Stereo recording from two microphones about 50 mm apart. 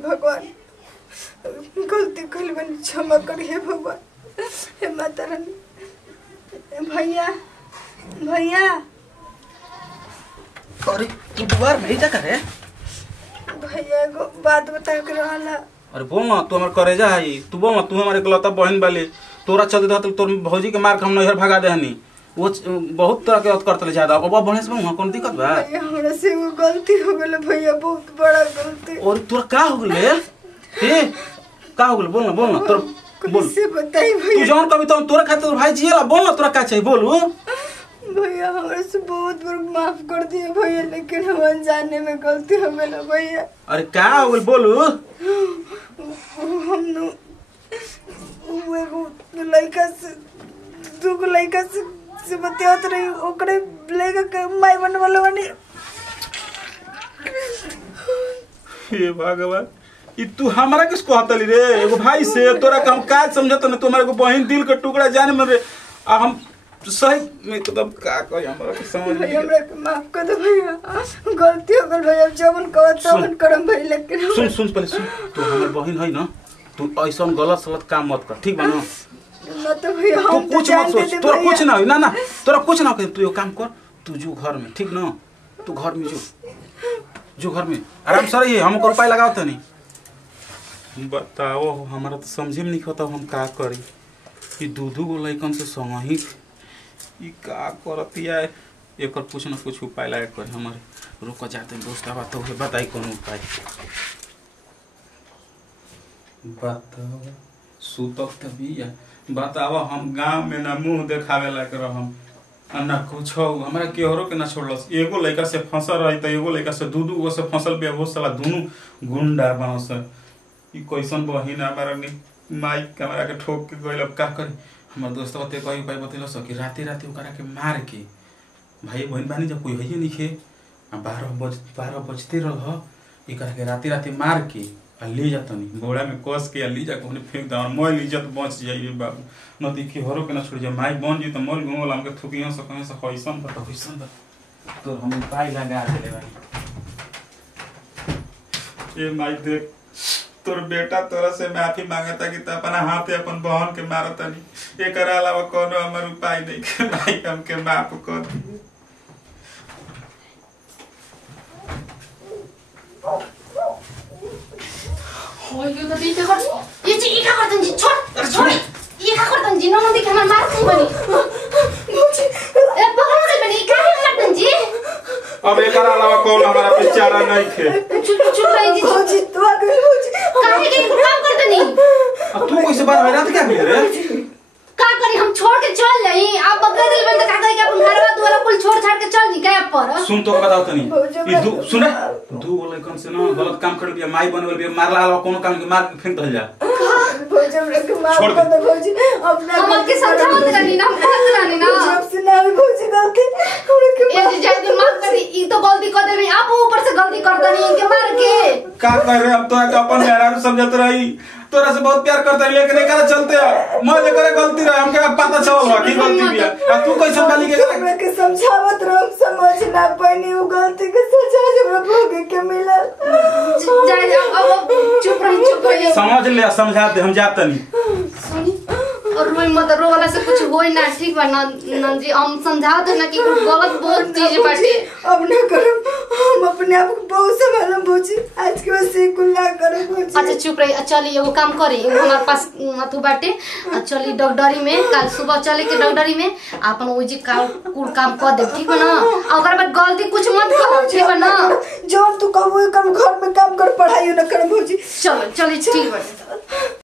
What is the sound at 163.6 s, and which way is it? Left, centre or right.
Dog, centre.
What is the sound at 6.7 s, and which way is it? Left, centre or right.
Speech, centre.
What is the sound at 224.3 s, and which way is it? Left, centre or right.
Speech, centre.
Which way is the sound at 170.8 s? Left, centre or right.
Centre.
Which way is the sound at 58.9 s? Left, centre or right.
Centre.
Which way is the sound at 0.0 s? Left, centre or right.
Centre.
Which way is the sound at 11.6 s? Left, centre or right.
Centre.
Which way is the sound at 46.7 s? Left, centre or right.
Centre.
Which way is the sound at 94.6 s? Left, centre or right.
Centre.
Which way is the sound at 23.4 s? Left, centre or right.
Centre.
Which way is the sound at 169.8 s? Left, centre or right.
Centre.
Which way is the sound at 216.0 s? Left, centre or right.
Centre.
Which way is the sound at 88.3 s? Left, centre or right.
Centre.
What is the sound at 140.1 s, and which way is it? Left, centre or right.
A man's voice, centre.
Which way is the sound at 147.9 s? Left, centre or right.
Centre.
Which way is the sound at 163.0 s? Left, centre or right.
Centre.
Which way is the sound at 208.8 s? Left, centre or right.
Centre.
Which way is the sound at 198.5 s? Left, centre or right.
Centre.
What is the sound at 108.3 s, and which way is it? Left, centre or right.
Speech, left.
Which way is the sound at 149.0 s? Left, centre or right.
Centre.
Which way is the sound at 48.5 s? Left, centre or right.
Centre.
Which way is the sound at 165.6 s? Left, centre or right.
Centre.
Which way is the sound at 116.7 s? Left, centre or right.
Centre.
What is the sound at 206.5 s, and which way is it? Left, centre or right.
Speech, centre.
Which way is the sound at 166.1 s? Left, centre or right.
Centre.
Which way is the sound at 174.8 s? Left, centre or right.
Centre.